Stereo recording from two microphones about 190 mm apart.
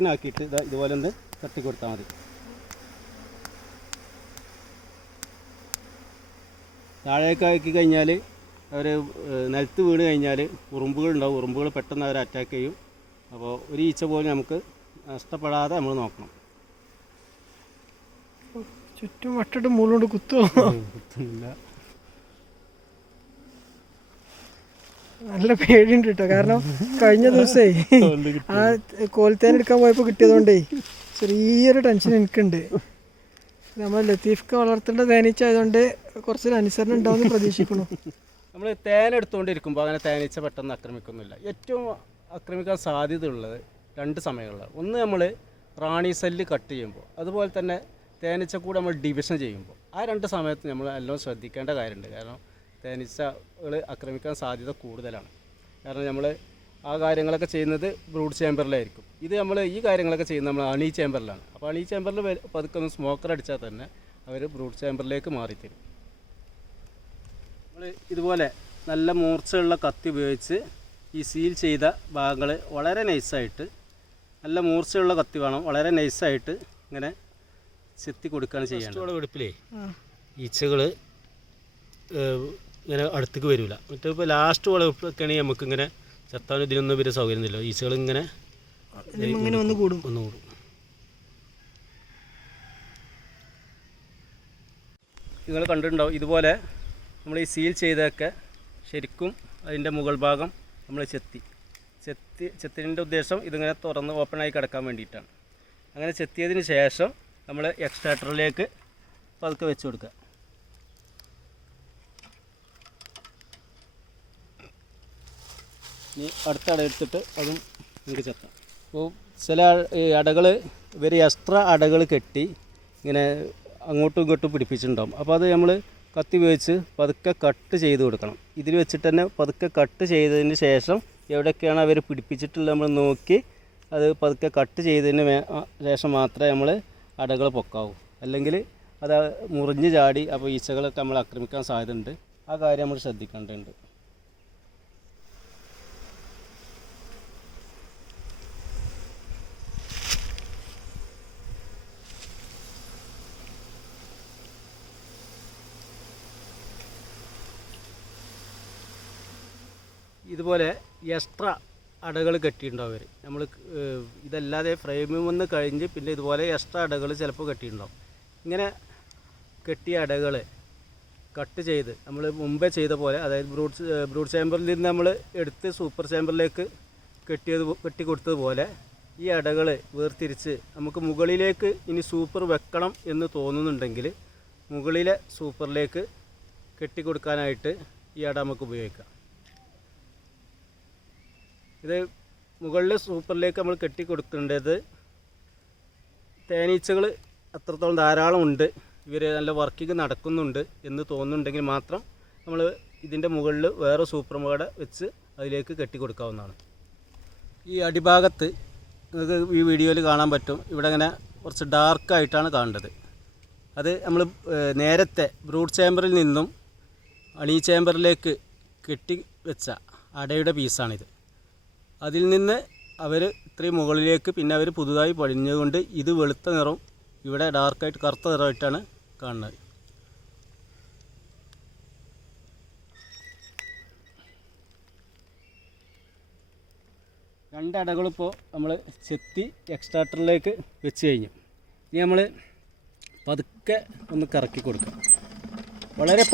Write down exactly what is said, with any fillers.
ആക്കിയിട്ട് ഇതുപോലെ ഒന്ന് തട്ടി കൊടുത്താൽ മതി. താഴേക്ക് ആക്കി കഴിഞ്ഞാൽ അവർ നിലത്ത് വീണ് കഴിഞ്ഞാൽ ഉറുമ്പുകളുണ്ടാവും. ഉറുമ്പുകൾ പെട്ടെന്ന് അവർ അറ്റാക്ക് ചെയ്യും. അപ്പോൾ ഒരു ഈച്ച പോലും നമുക്ക് നഷ്ടപ്പെടാതെ നമ്മൾ നോക്കണം. ചുറ്റും വട്ടിട്ട് മുകളിലോട്ട് കുത്തുമോ? കുത്തുന്നില്ല. നല്ല പേടിയുണ്ട് കേട്ടോ. കാരണം കഴിഞ്ഞ ദിവസമേ ആ കോൽത്തേൻ എടുക്കാൻ പോയപ്പോൾ കിട്ടിയതുകൊണ്ടേ ചെറിയൊരു ടെൻഷൻ എനിക്കുണ്ട്. നമ്മൾ ലത്തീഫ്ക്ക് വളർത്തേണ്ട തേനീച്ചായതുകൊണ്ട് കുറച്ചൊരു അനുസരണം ഉണ്ടാവുമെന്ന് പ്രതീക്ഷിക്കുന്നു. നമ്മൾ തേൻ എടുത്തുകൊണ്ടിരിക്കുമ്പോൾ അങ്ങനെ തേനീച്ച പെട്ടെന്ന് ആക്രമിക്കുന്നില്ല. ഏറ്റവും ആക്രമിക്കാൻ സാധ്യതയുള്ളത് രണ്ട് സമയങ്ങളിലാണ്. ഒന്ന് നമ്മൾ റാണി സെല്ല് കട്ട് ചെയ്യുമ്പോൾ, അതുപോലെ തന്നെ തേനീച്ച കൂടെ നമ്മൾ ഡിവിഷൻ ചെയ്യുമ്പോൾ. ആ രണ്ട് സമയത്ത് നമ്മൾ എല്ലാം ശ്രദ്ധിക്കേണ്ട കാര്യമുണ്ട്. കാരണം തേനീച്ചകൾ ആക്രമിക്കാൻ സാധ്യത കൂടുതലാണ്. കാരണം നമ്മൾ ആ കാര്യങ്ങളൊക്കെ ചെയ്യുന്നത് ബ്രൂഡ് ചേമ്പറിലായിരിക്കും. ഇത് നമ്മൾ ഈ കാര്യങ്ങളൊക്കെ ചെയ്യുന്നത് നമ്മൾ അണി ചേമ്പറിലാണ്. അപ്പോൾ അണി ചേമ്പറിൽ പതുക്കെ ഒന്ന് സ്മോക്കർ അടിച്ചാൽ തന്നെ അവർ ബ്രൂഡ് ചേമ്പറിലേക്ക് മാറിത്തരും. നമ്മൾ ഇതുപോലെ നല്ല മൂർച്ചയുള്ള കത്തി ഉപയോഗിച്ച് ഈ സീൽ ചെയ്ത ഭാഗങ്ങൾ വളരെ നൈസായിട്ട്, നല്ല മൂർച്ചയുള്ള കത്തി വേണം, വളരെ നൈസായിട്ട് ഇങ്ങനെ ചെത്തി കൊടുക്കുകയാണ് ചെയ്യേണ്ടത്. വെടുപ്പിലേ ഈച്ചകൾ ഇങ്ങനെ അടുത്തേക്ക് വരില്ല. മറ്റേ ഇപ്പോൾ ലാസ്റ്റ് വിളവെടുപ്പൊക്കെയാണെങ്കിൽ നമുക്കിങ്ങനെ ചെത്താൻ ഇതിനൊന്നും വലിയ സൗകര്യമില്ല. ഈച്ചകൾ ഇങ്ങനെ ഒന്ന് കൂടും ഒന്ന് കൂടും നിങ്ങൾ കണ്ടിട്ടുണ്ടാവും. ഇതുപോലെ നമ്മൾ ഈ സീൽ ചെയ്തൊക്കെ ശരിക്കും അതിൻ്റെ മുകൾ ഭാഗം നമ്മൾ ചെത്തി ചെത്തി ചെത്തിൻ്റെ ഉദ്ദേശം ഇതിങ്ങനെ തുറന്ന് ഓപ്പണായി കിടക്കാൻ വേണ്ടിയിട്ടാണ്. അങ്ങനെ ചെത്തിയതിന് ശേഷം നമ്മൾ എക്സ്ട്രാക്ടറിലേക്ക് പതുക്കെ വെച്ച് കൊടുക്കുക. ഇനി അടുത്ത അട എടുത്തിട്ട് അതും നമുക്ക് ചെത്താം. അപ്പോൾ ചില അടകൾ ഇവർ എക്സ്ട്രാ അടകൾ കെട്ടി ഇങ്ങനെ അങ്ങോട്ടും ഇങ്ങോട്ടും പിടിപ്പിച്ചിട്ടുണ്ടാകും. അപ്പോൾ അത് നമ്മൾ കത്തി ഉപയോഗിച്ച് പതുക്കെ കട്ട് ചെയ്ത് കൊടുക്കണം. ഇതിൽ വെച്ചിട്ട് തന്നെ പതുക്കെ കട്ട് ചെയ്തതിന് ശേഷം എവിടെയൊക്കെയാണ് അവർ പിടിപ്പിച്ചിട്ടുള്ളത് നമ്മൾ നോക്കി അത് പതുക്കെ കട്ട് ചെയ്തതിന് ശേഷം മാത്രമേ നമ്മൾ അടകൾ പൊക്കാവൂ. അല്ലെങ്കിൽ അത് മുറിഞ്ഞ് ചാടി അപ്പോൾ ഈച്ചകളൊക്കെ നമ്മൾ ആക്രമിക്കാൻ സാധ്യതയുണ്ട്. ആ കാര്യം നമ്മൾ ശ്രദ്ധിക്കേണ്ടതുണ്ട്. ഇതുപോലെ എക്സ്ട്രാ അടകൾ കെട്ടിയിട്ടുണ്ടാവും അവർ. നമ്മൾ ഇതല്ലാതെ ഫ്രെയിമിൽ വന്ന് കഴിഞ്ഞ് പിന്നെ ഇതുപോലെ എക്സ്ട്രാ അടകൾ ചിലപ്പോൾ കെട്ടിയിട്ടുണ്ടാവും. ഇങ്ങനെ കെട്ടിയ അടകൾ കട്ട് ചെയ്ത് നമ്മൾ മുമ്പേ ചെയ്ത പോലെ, അതായത് ബ്രൂഡ് ബ്രൂഡ് ചേമ്പറിൽ നിന്ന് നമ്മൾ എടുത്ത് സൂപ്പർ ചേമ്പറിലേക്ക് കെട്ടിയത് കെട്ടി കൊടുത്തതുപോലെ ഈ അടകൾ വേർതിരിച്ച് നമുക്ക് മുകളിലേക്ക് ഇനി സൂപ്പർ വെക്കണം എന്ന് തോന്നുന്നുണ്ടെങ്കിൽ മുകളിലെ സൂപ്പറിലേക്ക് കെട്ടിക്കൊടുക്കാനായിട്ട് ഈ അട നമുക്ക് ഉപയോഗിക്കാം. ഇത് മുകളിലെ സൂപ്പറിലേക്ക് നമ്മൾ കെട്ടി കൊടുക്കേണ്ടത് തേനീച്ചകൾ അത്രത്തോളം ധാരാളം ഉണ്ട്, ഇവർ നല്ല വർക്കിംഗ് നടക്കുന്നുണ്ട് എന്ന് തോന്നുന്നുണ്ടെങ്കിൽ മാത്രം നമ്മൾ ഇതിൻ്റെ മുകളിൽ വേറെ സൂപ്പർ കൂടെ വെച്ച് അതിലേക്ക് കെട്ടി കൊടുക്കാവുന്നതാണ്. ഈ അടിഭാഗത്ത് നിങ്ങൾക്ക് ഈ വീഡിയോയിൽ കാണാൻ പറ്റും. ഇവിടെ ഇങ്ങനെ കുറച്ച് ഡാർക്കായിട്ടാണ് കാണേണ്ടത്. അത് നമ്മൾ നേരത്തെ ബ്രൂഡ് ചേമ്പറിൽ നിന്നും അണി ചേമ്പറിലേക്ക് കെട്ടി വെച്ച അടയുടെ പീസാണിത്. അതിൽ നിന്ന് അവർ ഇത്രയും മുകളിലേക്ക് പിന്നെ അവർ പുതുതായി പടിഞ്ഞുകൊണ്ട് ഇത് വെളുത്ത നിറം ഇവിടെ ഡാർക്കായിട്ട് കറുത്ത നിറമായിട്ടാണ് കാണുന്നത്. രണ്ടടകളിപ്പോൾ നമ്മൾ ചെത്തി എക്സ്ട്രാക്ടറിലേക്ക് വെച്ച് കഴിഞ്ഞു. ഇനി നമ്മൾ പതുക്കെ ഒന്ന് കറക്കി കൊടുക്കുക. വളരെ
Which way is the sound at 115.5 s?
25° right (ahead or behind).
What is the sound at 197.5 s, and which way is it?
Speech, 15° right (ahead or behind).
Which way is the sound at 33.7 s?
10° right (ahead or behind).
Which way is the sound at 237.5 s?
20° right (ahead or behind).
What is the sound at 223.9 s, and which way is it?
Speech, 15° left (ahead or behind).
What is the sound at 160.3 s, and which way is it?
Speech, 5° left (ahead or behind).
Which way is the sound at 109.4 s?
10° right (ahead or behind).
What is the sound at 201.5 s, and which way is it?
Speech, 5° left (ahead or behind).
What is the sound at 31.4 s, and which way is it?
Speech, 15° right (ahead or behind).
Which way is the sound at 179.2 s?
10° left (ahead or behind).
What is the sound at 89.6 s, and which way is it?
Speech, 15° left (ahead or behind).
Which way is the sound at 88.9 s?
20° left (ahead or behind).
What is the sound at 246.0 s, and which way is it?
Speech, 50° right (ahead or behind).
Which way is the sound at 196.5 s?
5° left (ahead or behind).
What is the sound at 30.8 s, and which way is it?
Speech, centre (ahead or behind).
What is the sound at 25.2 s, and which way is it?
Speech, 5° right (ahead or behind).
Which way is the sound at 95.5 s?
5° left (ahead or behind).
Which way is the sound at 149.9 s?
Centre (ahead or behind).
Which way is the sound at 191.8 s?
5° left (ahead or behind).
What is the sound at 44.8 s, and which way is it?
Speech, centre (ahead or behind).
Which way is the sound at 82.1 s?
Centre (ahead or behind).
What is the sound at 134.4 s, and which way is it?
Speech, 10° right (ahead or behind).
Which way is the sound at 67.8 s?
5° left (ahead or behind).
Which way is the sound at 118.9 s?
20° right (ahead or behind).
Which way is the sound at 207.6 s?
20° left (ahead or behind).